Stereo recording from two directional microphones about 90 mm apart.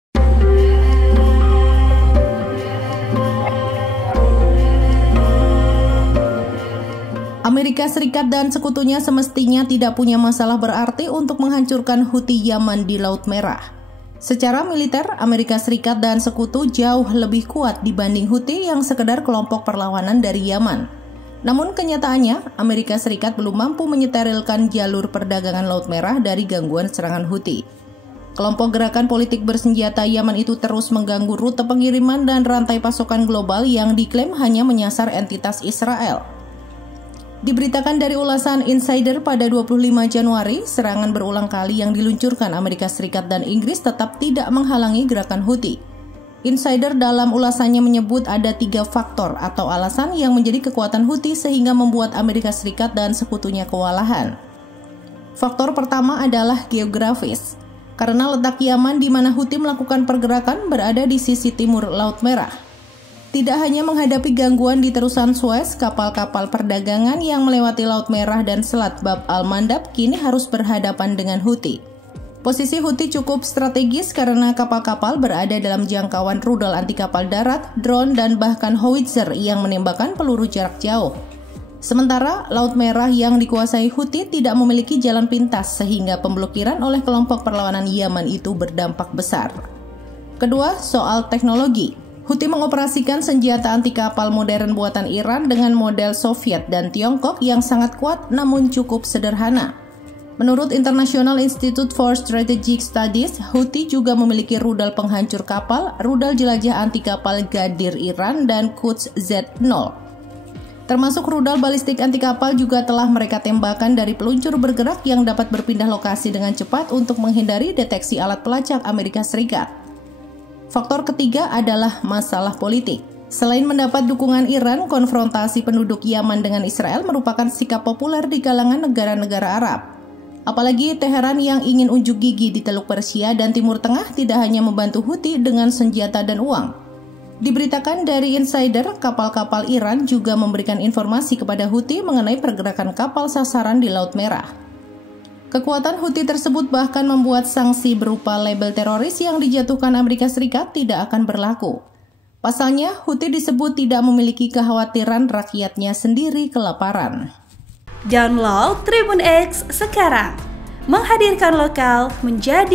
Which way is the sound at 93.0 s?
40° left (ahead or behind).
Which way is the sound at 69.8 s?
45° left (ahead or behind).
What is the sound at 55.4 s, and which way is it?
A woman's voice, 40° left (ahead or behind).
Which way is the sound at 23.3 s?
40° left (ahead or behind).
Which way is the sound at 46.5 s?
45° left (ahead or behind).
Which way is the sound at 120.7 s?
45° left (ahead or behind).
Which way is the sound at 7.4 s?
40° left (ahead or behind).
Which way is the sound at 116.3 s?
45° left (ahead or behind).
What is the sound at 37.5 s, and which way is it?
A woman's voice, 45° left (ahead or behind).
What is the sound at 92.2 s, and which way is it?
A woman's voice, 35° left (ahead or behind).